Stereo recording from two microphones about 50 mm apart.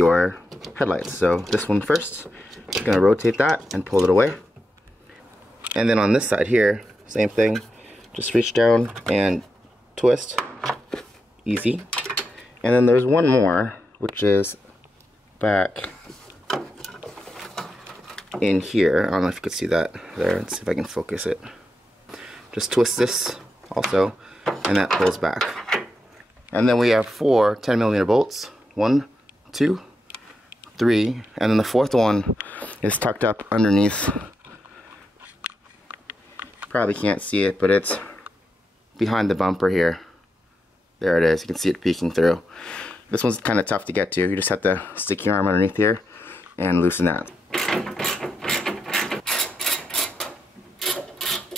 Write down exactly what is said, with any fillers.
your headlights. So this one first, you're gonna rotate that and pull it away. And then on this side here, same thing, just reach down and twist, easy. And then there's one more, which is back in here. I don't know if you can see that there. Let's see if I can focus it. Just twist this also, and that pulls back. And then we have four ten millimeter bolts. One, two, three, and then the fourth one is tucked up underneath. Probably can't see it, but it's behind the bumper here. There it is. You can see it peeking through. This one's kind of tough to get to. You just have to stick your arm underneath here and loosen that.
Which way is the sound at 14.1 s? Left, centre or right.
Left.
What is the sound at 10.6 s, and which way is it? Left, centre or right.
Chopping, centre.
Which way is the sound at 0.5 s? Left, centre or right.
Centre.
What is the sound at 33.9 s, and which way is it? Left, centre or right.
Speech, left.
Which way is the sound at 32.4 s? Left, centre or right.
Left.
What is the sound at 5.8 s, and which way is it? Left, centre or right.
Speech, centre.